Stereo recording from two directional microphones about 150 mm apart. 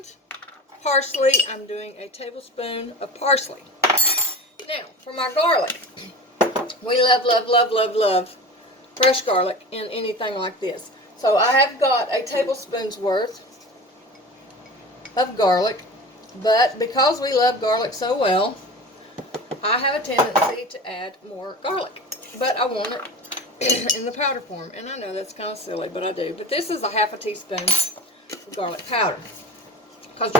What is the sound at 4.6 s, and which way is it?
A woman's voice, 35° left (ahead or behind).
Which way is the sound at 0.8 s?
50° left (ahead or behind).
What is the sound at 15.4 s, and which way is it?
Speech, 25° left (ahead or behind).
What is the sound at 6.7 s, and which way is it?
Speech, 35° left (ahead or behind).